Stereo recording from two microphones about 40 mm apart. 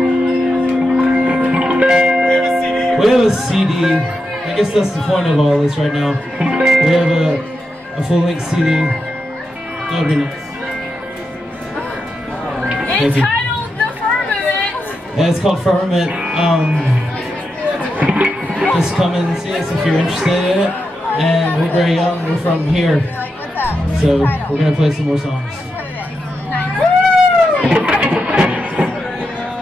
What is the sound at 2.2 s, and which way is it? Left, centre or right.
Church bell, centre.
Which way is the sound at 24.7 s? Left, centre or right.
Centre.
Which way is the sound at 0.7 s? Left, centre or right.
Centre.